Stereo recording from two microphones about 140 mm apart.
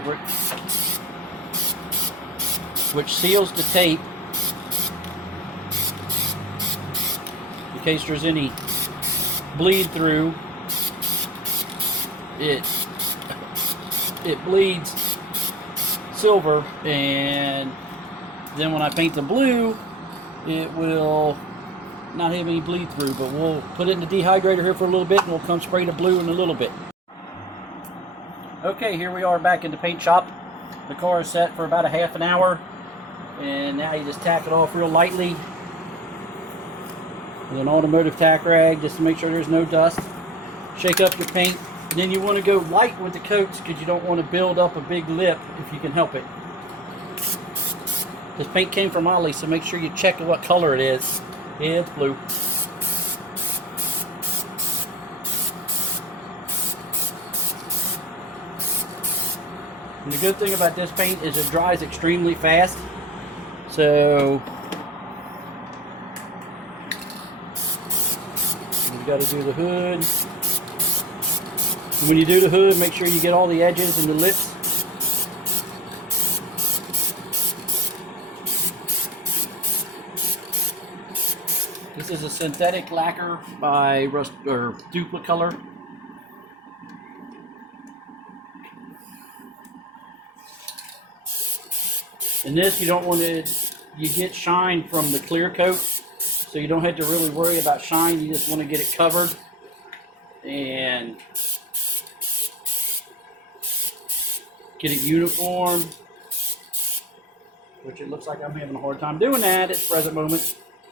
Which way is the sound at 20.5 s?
55° right (ahead or behind).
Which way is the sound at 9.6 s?
55° right (ahead or behind).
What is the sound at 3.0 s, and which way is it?
Speech, 60° right (ahead or behind).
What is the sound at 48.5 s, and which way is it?
Speech, 70° right (ahead or behind).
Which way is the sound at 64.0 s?
90° right.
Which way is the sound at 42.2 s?
60° right (ahead or behind).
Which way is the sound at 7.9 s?
85° right.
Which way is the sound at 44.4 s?
70° right (ahead or behind).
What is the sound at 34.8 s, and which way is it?
Speech, 75° right (ahead or behind).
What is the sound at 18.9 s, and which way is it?
Speech, 75° right (ahead or behind).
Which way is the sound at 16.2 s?
70° right (ahead or behind).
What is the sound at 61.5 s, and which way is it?
Speech, 60° right (ahead or behind).